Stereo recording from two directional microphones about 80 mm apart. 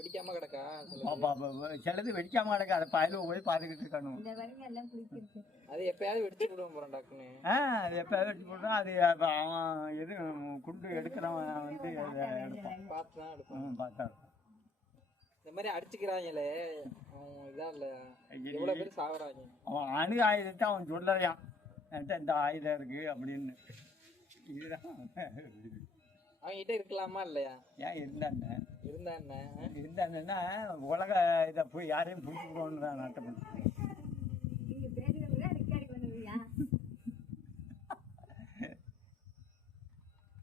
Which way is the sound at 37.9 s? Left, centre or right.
Left.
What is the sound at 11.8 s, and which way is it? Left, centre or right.
Speech, left.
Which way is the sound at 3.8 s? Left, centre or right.
Left.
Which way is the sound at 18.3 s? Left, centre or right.
Left.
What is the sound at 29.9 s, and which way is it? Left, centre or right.
A man's voice, left.